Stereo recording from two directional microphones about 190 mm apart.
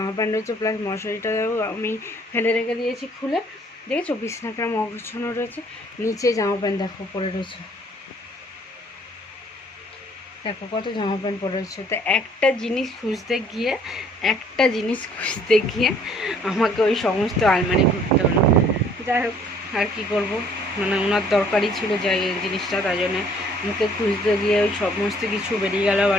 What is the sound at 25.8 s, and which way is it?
A woman's voice, 5° right (ahead or behind).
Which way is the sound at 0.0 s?
20° left (ahead or behind).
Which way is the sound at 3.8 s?
5° left (ahead or behind).